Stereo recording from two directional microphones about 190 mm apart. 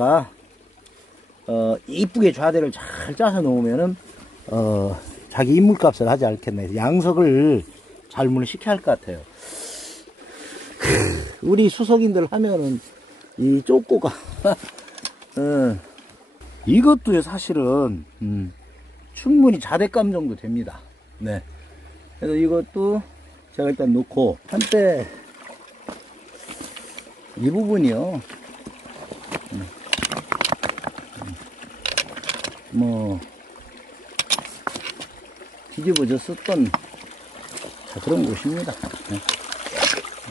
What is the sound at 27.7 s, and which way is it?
Speech, centre (ahead or behind).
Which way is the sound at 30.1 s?
15° right (ahead or behind).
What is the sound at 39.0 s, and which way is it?
Trickle, 35° left (ahead or behind).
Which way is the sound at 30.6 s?
30° right (ahead or behind).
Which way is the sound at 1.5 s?
Centre (ahead or behind).